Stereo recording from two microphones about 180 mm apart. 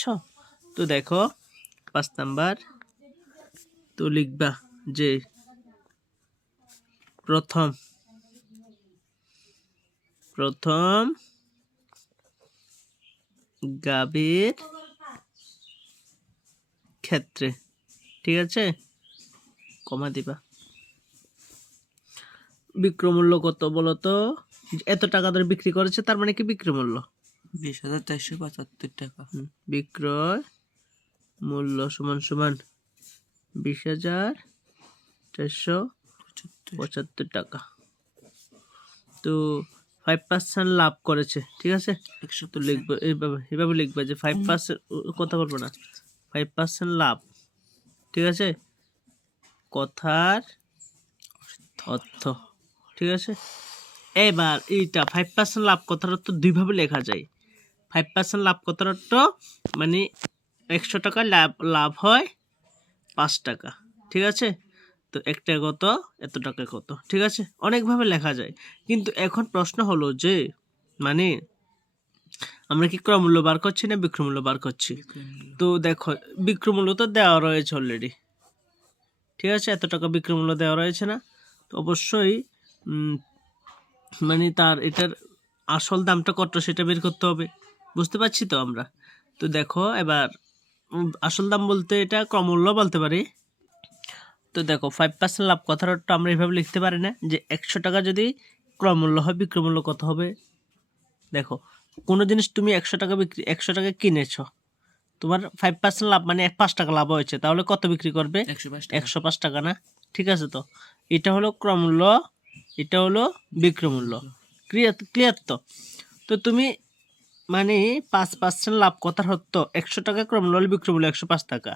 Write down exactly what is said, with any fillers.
তো দেখো পাঁচ নাম্বার তো লিখবা যে প্রথম প্রথম গাভীর ক্ষেত্রে, ঠিক আছে, কমা দিবা। বিক্রয়মূল্য কত বলো তো? এত টাকা ধরে বিক্রি করেছে, তার মানে কি বিক্রয়মূল্য বিশ হাজার চারশো পঁচাত্তর টাকা। বিক্রয় মূল্য সমান সমান বিশ হাজার চারশো পঁচাত্তর টাকা। তো ফাইভ পার্সেন্ট লাভ করেছে, ঠিক আছে, একশো তো লিখবো এইভাবে এইভাবে লিখবা যে ফাইভ পার্সেন্ট কথা বলবো না, ফাইভ পার্সেন্ট লাভ, ঠিক আছে, কথার অর্থ, ঠিক আছে। এবার এইটা ফাইভ পার্সেন্ট লাভ কথার অর্থ দুইভাবে লেখা যায়। ফাইভ পার্সেন্ট লাভ কথার অর্থ মানে একশো টাকা লাভ লাভ হয় পাঁচ টাকা, ঠিক আছে। তো একটা কত, এত টাকা কত, ঠিক আছে, অনেকভাবে লেখা যায়। কিন্তু এখন প্রশ্ন হলো যে মানে আমরা কি ক্রয়মূল্য বার করছি না বিক্রয়মূল্য বার করছি? তো দেখো বিক্রয়মূল্য তো দেওয়া রয়েছে অলরেডি, ঠিক আছে, এত টাকা বিক্রয়মূল্য দেওয়া রয়েছে না, তো অবশ্যই মানে তার এটার আসল দামটা কত সেটা বের করতে হবে, বুঝতে পারছি তো আমরা। তো দেখো এবার আসল দাম বলতে এটা ক্রয়মূল্য বলতে পারি। তো দেখো ফাইভ পার্সেন্ট লাভ কথার অর্থ আমরা এইভাবে লিখতে পারি না যে একশো টাকা যদি ক্রয়মূল্য হয় বিক্রয়মূল্য কত হবে। দেখো কোনো জিনিস তুমি একশো টাকা বিক্রি একশো টাকা কিনেছো, তোমার ফাইভ পার্সেন্ট লাভ মানে পাঁচ টাকা লাভ হয়েছে, তাহলে কত বিক্রি করবে? একশো পাঁচ টাকা না, ঠিক আছে। তো এটা হলো ক্রয়মূল্য, এটা হলো বিক্রয়মূল্য, ক্লিয়ার ক্লিয়ার তো তো তুমি মানে পাঁচ পার্সেন্ট লাভ কথার অর্থ একশো টাকা ক্রয়মূল্য হলে বিক্রয়মূল্য একশো পাঁচ টাকা,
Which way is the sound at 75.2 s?
Centre (ahead or behind).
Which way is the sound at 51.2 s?
45° left (ahead or behind).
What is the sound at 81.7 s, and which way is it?
A man's voice, 10° left (ahead or behind).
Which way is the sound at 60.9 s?
Centre (ahead or behind).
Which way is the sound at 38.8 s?
10° left (ahead or behind).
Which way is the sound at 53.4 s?
45° left (ahead or behind).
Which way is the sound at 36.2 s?
45° left (ahead or behind).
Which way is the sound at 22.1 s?
10° left (ahead or behind).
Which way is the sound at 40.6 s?
10° left (ahead or behind).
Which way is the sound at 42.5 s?
10° left (ahead or behind).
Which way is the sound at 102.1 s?
Centre (ahead or behind).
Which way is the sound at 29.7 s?
10° left (ahead or behind).